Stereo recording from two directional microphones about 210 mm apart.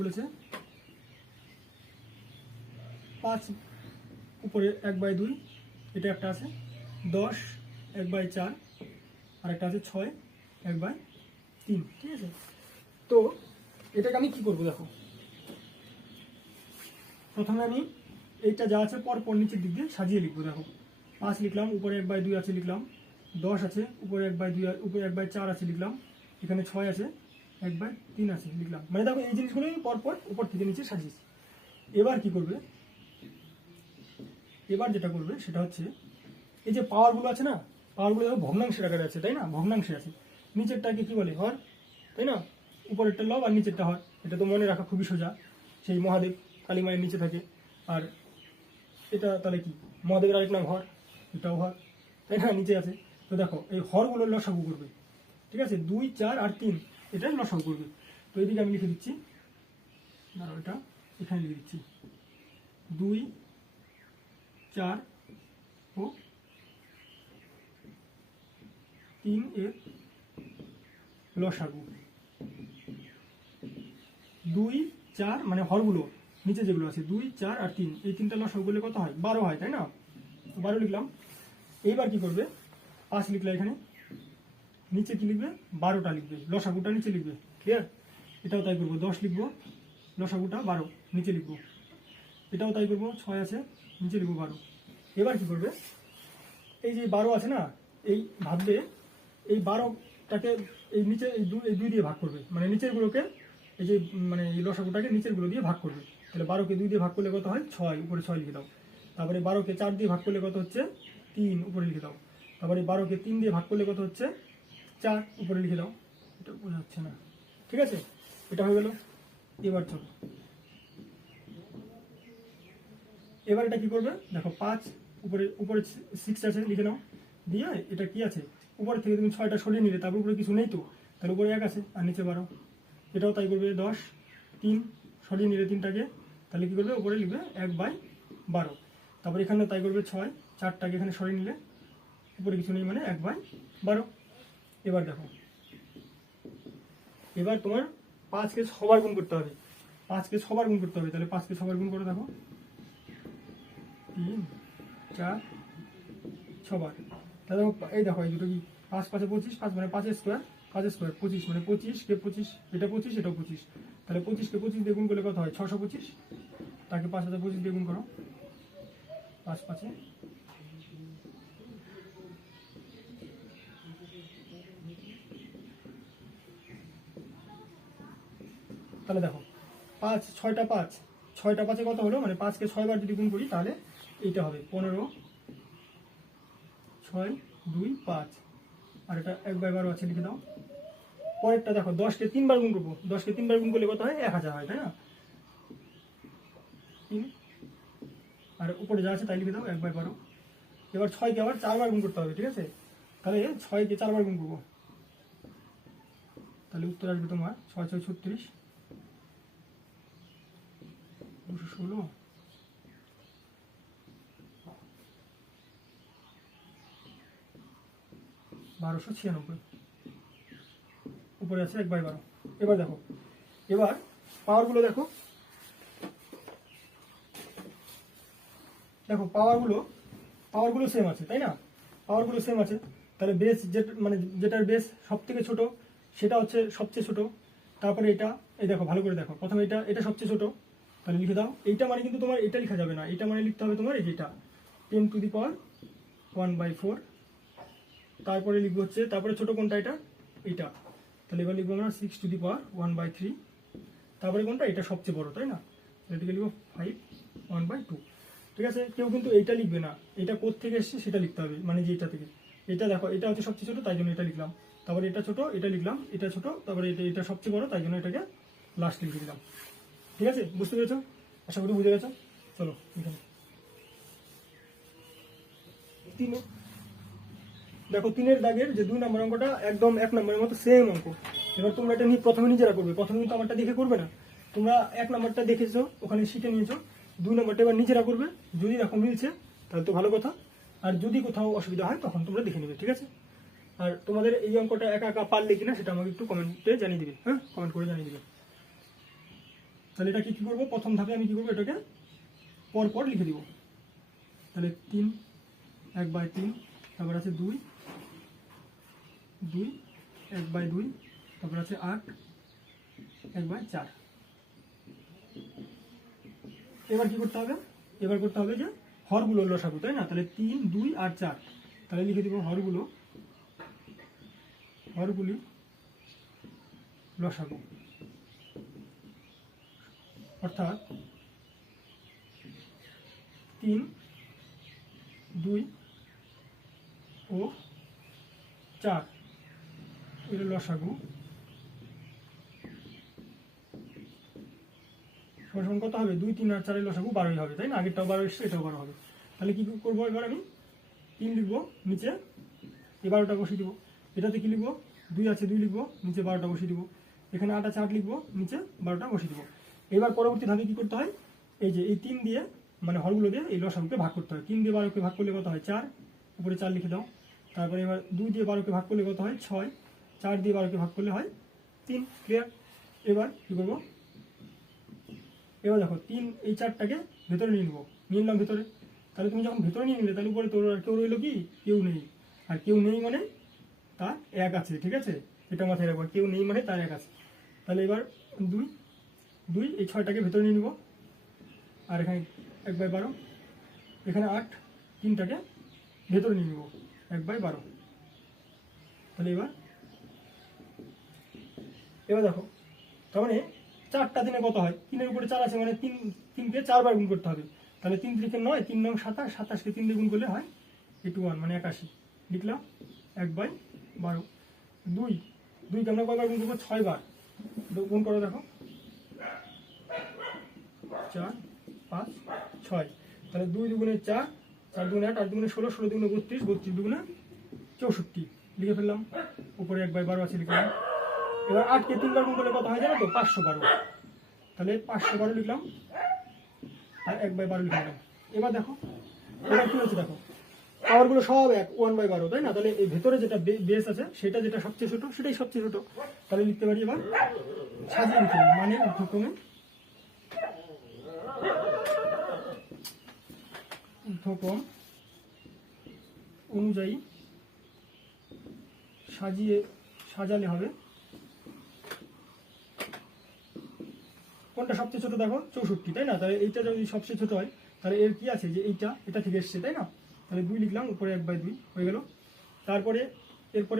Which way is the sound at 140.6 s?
10° right (ahead or behind).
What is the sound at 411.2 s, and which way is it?
Speech, 5° right (ahead or behind).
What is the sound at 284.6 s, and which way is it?
Speech, 10° right (ahead or behind).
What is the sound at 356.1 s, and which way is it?
Speech, 10° right (ahead or behind).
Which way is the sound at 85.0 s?
10° right (ahead or behind).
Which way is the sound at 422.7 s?
Centre (ahead or behind).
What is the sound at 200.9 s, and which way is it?
Speech, 5° right (ahead or behind).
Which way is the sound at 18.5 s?
10° right (ahead or behind).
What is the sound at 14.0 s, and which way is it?
Speech, 20° right (ahead or behind).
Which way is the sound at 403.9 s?
10° right (ahead or behind).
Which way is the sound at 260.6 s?
10° right (ahead or behind).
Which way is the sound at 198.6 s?
5° right (ahead or behind).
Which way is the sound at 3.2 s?
10° right (ahead or behind).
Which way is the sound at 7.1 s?
10° right (ahead or behind).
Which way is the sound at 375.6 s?
10° right (ahead or behind).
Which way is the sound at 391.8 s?
10° right (ahead or behind).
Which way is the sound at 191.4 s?
5° right (ahead or behind).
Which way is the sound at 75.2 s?
10° right (ahead or behind).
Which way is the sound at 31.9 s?
10° right (ahead or behind).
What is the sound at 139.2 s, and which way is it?
Speech, 10° right (ahead or behind).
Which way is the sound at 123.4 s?
5° right (ahead or behind).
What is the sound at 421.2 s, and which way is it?
Speech, centre (ahead or behind).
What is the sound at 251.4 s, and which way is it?
A man's voice, 5° right (ahead or behind).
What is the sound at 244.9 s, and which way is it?
A man's voice, 10° right (ahead or behind).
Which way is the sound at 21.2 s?
10° right (ahead or behind).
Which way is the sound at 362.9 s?
10° right (ahead or behind).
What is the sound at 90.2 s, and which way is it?
Speech, 10° right (ahead or behind).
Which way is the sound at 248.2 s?
10° right (ahead or behind).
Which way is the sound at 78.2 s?
10° right (ahead or behind).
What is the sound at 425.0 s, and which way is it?
Speech, 5° right (ahead or behind).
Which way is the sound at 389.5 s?
10° right (ahead or behind).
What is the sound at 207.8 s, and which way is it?
Speech, 5° right (ahead or behind).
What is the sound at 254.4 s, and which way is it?
A man's voice, 10° right (ahead or behind).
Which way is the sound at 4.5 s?
10° right (ahead or behind).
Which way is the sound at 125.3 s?
5° right (ahead or behind).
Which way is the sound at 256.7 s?
5° right (ahead or behind).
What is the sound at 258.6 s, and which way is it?
A man's voice, 10° right (ahead or behind).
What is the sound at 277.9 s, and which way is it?
Speech, 10° right (ahead or behind).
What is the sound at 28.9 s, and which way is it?
Speech, 10° right (ahead or behind).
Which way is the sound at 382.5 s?
5° right (ahead or behind).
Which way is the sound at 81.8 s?
15° right (ahead or behind).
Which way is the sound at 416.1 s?
5° right (ahead or behind).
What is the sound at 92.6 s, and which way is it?
Speech, 10° right (ahead or behind).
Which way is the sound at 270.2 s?
10° right (ahead or behind).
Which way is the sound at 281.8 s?
10° right (ahead or behind).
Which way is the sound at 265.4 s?
10° right (ahead or behind).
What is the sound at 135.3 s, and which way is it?
Speech, 10° right (ahead or behind).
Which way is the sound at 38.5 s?
15° right (ahead or behind).